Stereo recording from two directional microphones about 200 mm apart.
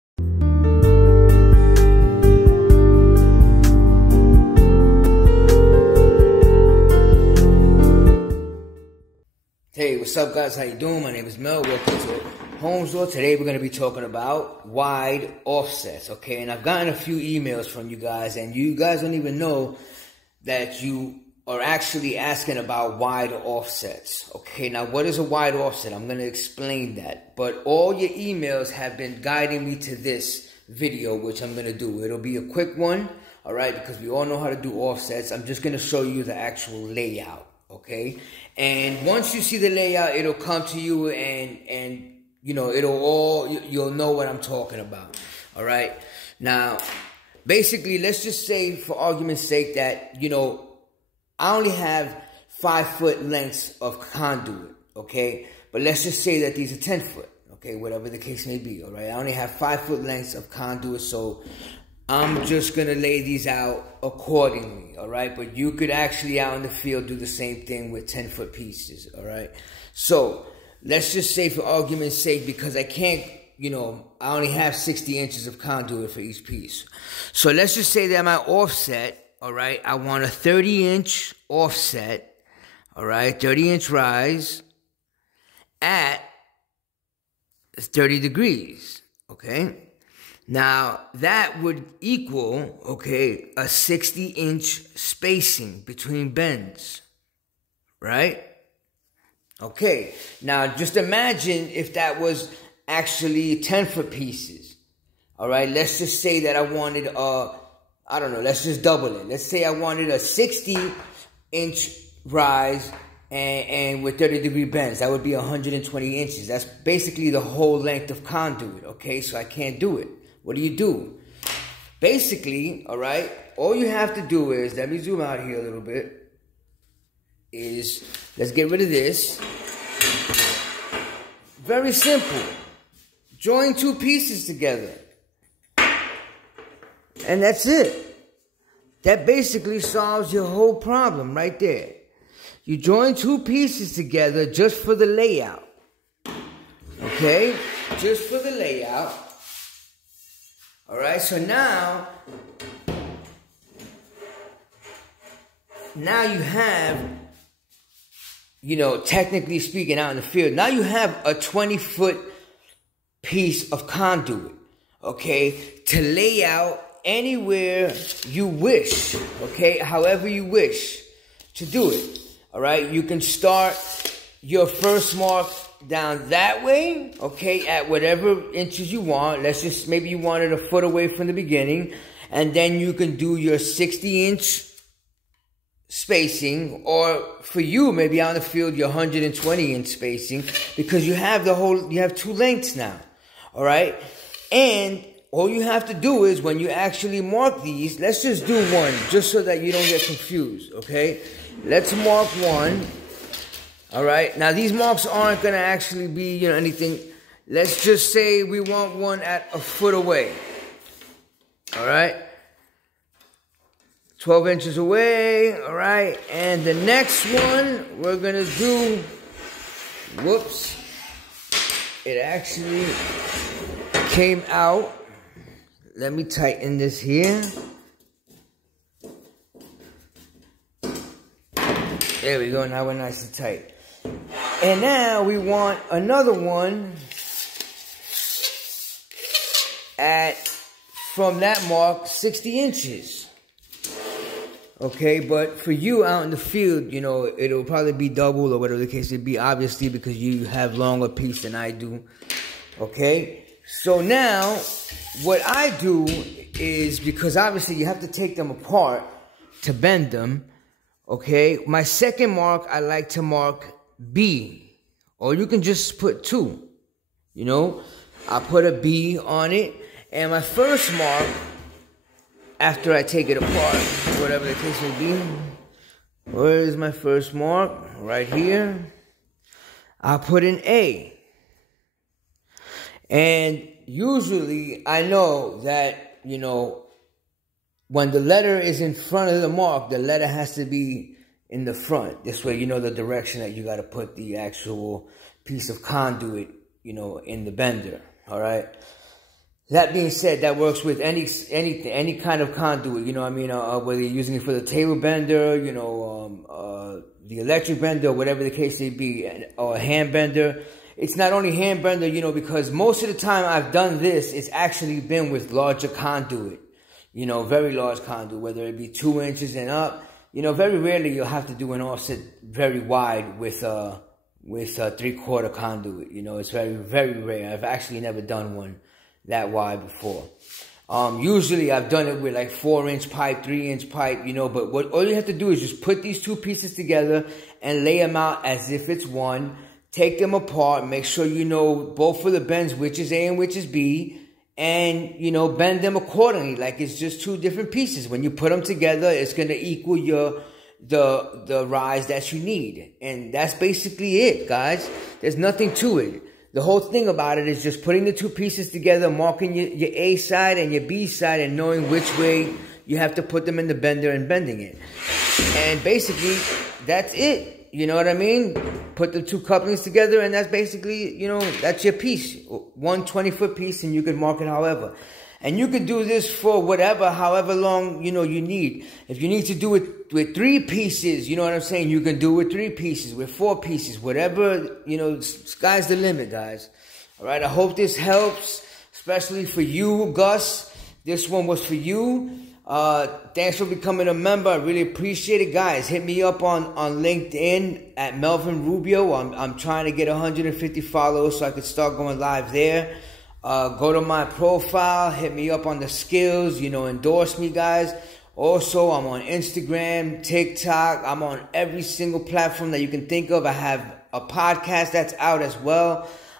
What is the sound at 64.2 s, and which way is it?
A man's voice, 10° left (ahead or behind).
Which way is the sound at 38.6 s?
55° left (ahead or behind).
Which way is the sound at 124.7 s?
15° left (ahead or behind).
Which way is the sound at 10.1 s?
15° left (ahead or behind).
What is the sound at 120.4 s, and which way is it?
A man's voice, 20° left (ahead or behind).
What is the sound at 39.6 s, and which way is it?
A man's voice, 30° left (ahead or behind).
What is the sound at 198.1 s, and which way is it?
Speech, 15° left (ahead or behind).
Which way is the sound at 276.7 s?
5° right (ahead or behind).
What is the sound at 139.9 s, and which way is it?
Music, 15° left (ahead or behind).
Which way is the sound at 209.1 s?
5° left (ahead or behind).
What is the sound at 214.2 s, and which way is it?
Speech, centre (ahead or behind).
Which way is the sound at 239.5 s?
15° right (ahead or behind).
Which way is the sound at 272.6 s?
15° right (ahead or behind).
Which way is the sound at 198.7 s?
25° left (ahead or behind).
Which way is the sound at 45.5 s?
55° left (ahead or behind).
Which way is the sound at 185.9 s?
Centre (ahead or behind).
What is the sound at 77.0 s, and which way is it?
Speech, 55° left (ahead or behind).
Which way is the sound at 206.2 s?
40° left (ahead or behind).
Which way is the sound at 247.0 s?
30° right (ahead or behind).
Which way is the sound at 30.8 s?
25° left (ahead or behind).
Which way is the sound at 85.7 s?
65° left (ahead or behind).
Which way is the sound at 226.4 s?
45° right (ahead or behind).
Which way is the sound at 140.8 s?
40° right (ahead or behind).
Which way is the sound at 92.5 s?
60° left (ahead or behind).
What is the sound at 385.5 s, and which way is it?
A man's voice, 25° left (ahead or behind).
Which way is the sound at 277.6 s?
5° right (ahead or behind).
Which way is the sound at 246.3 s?
30° left (ahead or behind).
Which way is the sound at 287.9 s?
25° right (ahead or behind).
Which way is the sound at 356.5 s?
20° right (ahead or behind).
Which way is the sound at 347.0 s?
Centre (ahead or behind).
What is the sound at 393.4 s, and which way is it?
A man's voice, centre (ahead or behind).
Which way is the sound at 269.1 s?
45° right (ahead or behind).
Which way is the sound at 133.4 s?
45° left (ahead or behind).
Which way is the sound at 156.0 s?
75° left (ahead or behind).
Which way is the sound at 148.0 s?
30° left (ahead or behind).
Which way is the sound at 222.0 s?
50° right (ahead or behind).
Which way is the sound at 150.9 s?
50° left (ahead or behind).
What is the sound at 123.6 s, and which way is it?
A man's voice, 15° left (ahead or behind).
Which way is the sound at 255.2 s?
5° right (ahead or behind).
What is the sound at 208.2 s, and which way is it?
Music, 35° left (ahead or behind).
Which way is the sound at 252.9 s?
20° right (ahead or behind).